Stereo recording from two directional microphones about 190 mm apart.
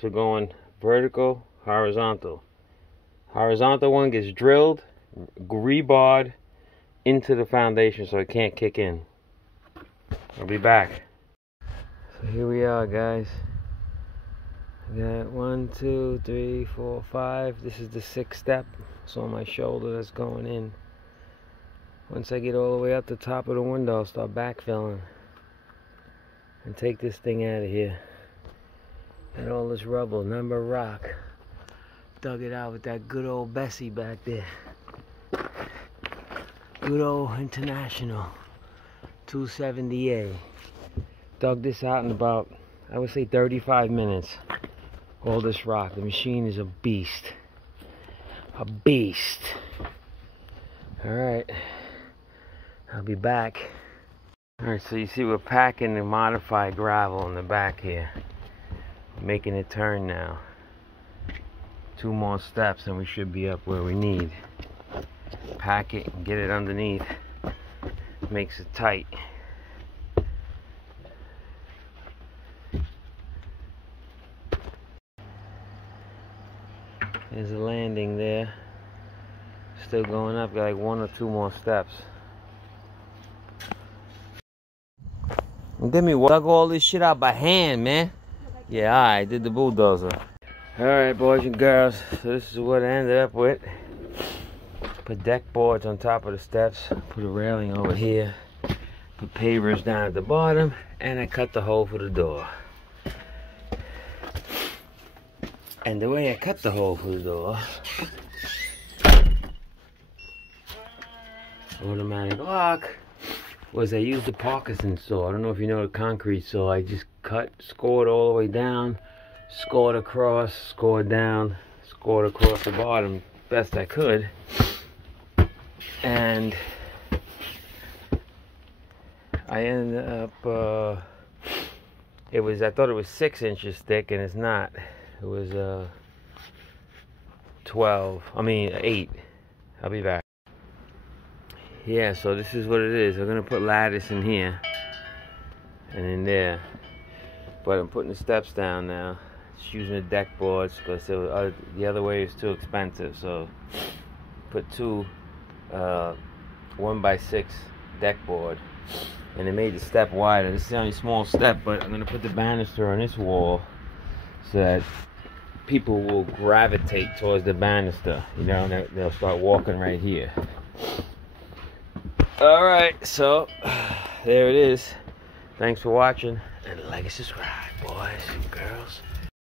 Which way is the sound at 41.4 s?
50° right (ahead or behind).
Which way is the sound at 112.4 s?
15° right (ahead or behind).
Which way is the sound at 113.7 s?
Centre (ahead or behind).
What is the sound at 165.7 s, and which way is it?
Speech, 25° left (ahead or behind).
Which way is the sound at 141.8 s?
15° right (ahead or behind).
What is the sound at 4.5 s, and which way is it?
Speech, 15° left (ahead or behind).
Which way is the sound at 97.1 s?
5° left (ahead or behind).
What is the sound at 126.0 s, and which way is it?
Speech, 20° right (ahead or behind).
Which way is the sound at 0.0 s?
5° left (ahead or behind).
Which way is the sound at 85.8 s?
15° right (ahead or behind).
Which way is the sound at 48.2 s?
40° right (ahead or behind).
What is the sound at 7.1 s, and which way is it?
Speech, 60° left (ahead or behind).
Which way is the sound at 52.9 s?
15° right (ahead or behind).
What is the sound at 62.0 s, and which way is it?
Speech, 20° right (ahead or behind).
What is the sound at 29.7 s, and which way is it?
Speech, 5° right (ahead or behind).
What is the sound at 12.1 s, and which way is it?
Speech, 5° right (ahead or behind).